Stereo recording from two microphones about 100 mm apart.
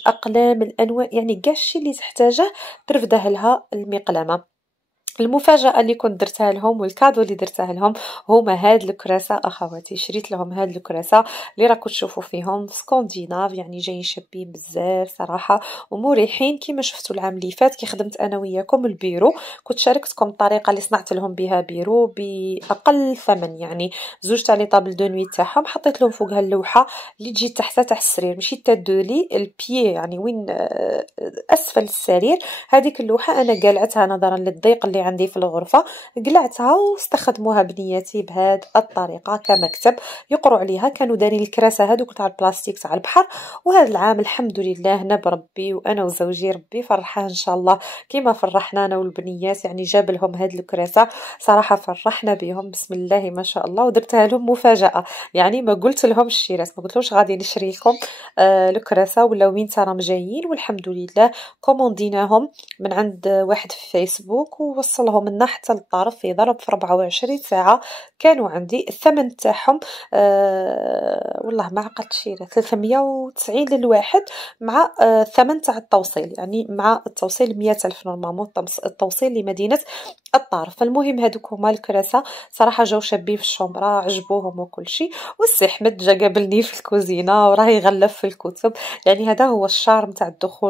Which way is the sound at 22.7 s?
15° left (ahead or behind).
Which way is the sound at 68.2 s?
5° left (ahead or behind).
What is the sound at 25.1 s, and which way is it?
Speech, 15° left (ahead or behind).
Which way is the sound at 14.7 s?
15° left (ahead or behind).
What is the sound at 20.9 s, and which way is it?
Speech, 10° left (ahead or behind).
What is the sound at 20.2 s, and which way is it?
Speech, centre (ahead or behind).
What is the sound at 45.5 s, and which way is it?
Speech, 20° left (ahead or behind).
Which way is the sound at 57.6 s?
20° left (ahead or behind).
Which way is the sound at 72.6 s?
Centre (ahead or behind).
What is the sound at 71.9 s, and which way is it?
Speech, 70° right (ahead or behind).